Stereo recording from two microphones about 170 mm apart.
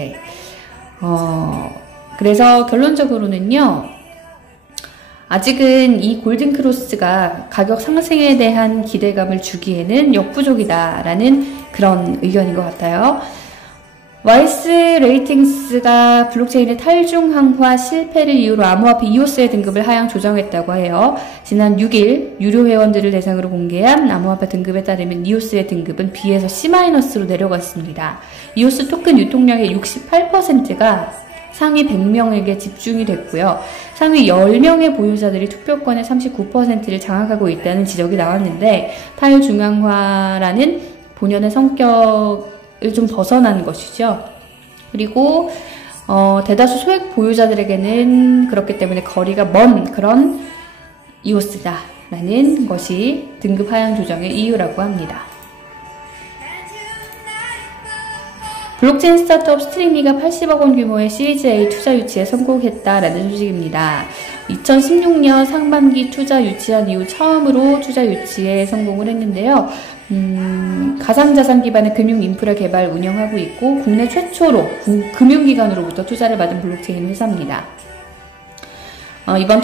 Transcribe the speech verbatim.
어, 그래서 결론적으로는요, 아직은 이 골든크로스가 가격 상승에 대한 기대감을 주기에는 역부족이다라는 그런 의견인 것 같아요. 와이스 레이팅스가 블록체인의 탈중앙화 실패를 이유로 암호화폐 이오스의 등급을 하향 조정했다고 해요. 지난 육 일 유료 회원들을 대상으로 공개한 암호화폐 등급에 따르면 이오스의 등급은 B에서 C 마이너스로 내려갔습니다. 이오스 토큰 유통량의 육십팔 퍼센트가 상위 백 명에게 집중이 됐고요. 상위 열 명의 보유자들이 투표권의 삼십구 퍼센트를 장악하고 있다는 지적이 나왔는데, 탈중앙화라는 본연의 성격을 좀 벗어난 것이죠. 그리고 어, 대다수 소액 보유자들에게는 그렇기 때문에 거리가 먼 그런 이오스다라는 것이 등급 하향 조정의 이유라고 합니다. 블록체인 스타트업 스트링이가 팔십억 원 규모의 시리즈 A 투자 유치에 성공했다라는 소식입니다. 이천십육 년 상반기 투자 유치한 이후 처음으로 투자 유치에 성공을 했는데요. 음, 가상자산 기반의 금융 인프라 개발 운영하고 있고, 국내 최초로 금융기관으로부터 투자를 받은 블록체인 회사입니다. 어, 이번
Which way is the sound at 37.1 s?
45° right (ahead or behind).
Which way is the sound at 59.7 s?
35° right (ahead or behind).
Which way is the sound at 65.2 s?
35° right (ahead or behind).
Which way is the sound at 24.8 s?
45° right (ahead or behind).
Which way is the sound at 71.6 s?
35° right (ahead or behind).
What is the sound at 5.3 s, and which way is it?
A woman's voice, 35° right (ahead or behind).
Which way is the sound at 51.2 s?
35° right (ahead or behind).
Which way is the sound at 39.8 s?
40° right (ahead or behind).